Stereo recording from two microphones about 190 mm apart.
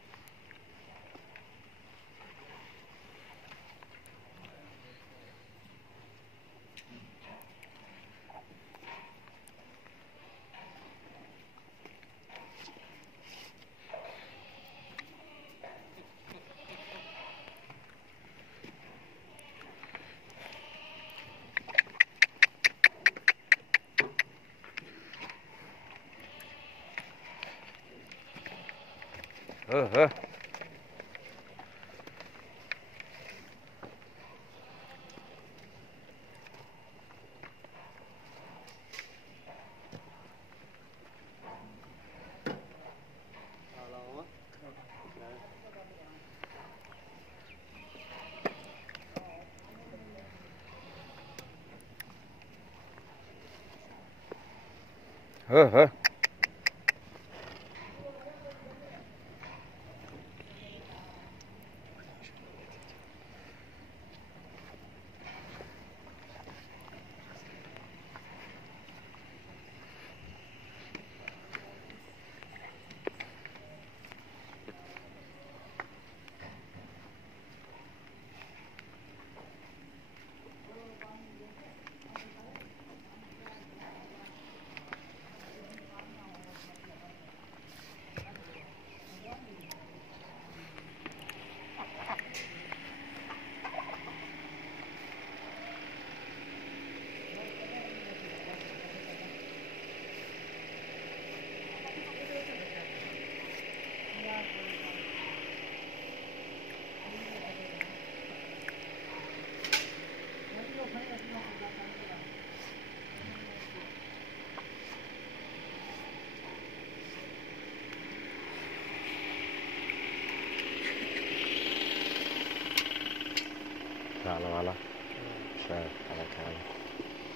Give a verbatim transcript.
Uh-huh. Uh-huh. تعال معنا شايف على تعال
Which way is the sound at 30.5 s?
50° right (ahead or behind).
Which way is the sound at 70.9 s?
80° right.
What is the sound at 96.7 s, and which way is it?
Vehicle, 60° right (ahead or behind).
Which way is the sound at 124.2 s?
15° left (ahead or behind).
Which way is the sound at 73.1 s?
5° left (ahead or behind).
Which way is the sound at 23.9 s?
5° left (ahead or behind).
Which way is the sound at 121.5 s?
30° right (ahead or behind).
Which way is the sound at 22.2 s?
5° right (ahead or behind).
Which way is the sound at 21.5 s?
15° right (ahead or behind).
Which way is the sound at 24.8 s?
10° right (ahead or behind).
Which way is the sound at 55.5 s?
15° right (ahead or behind).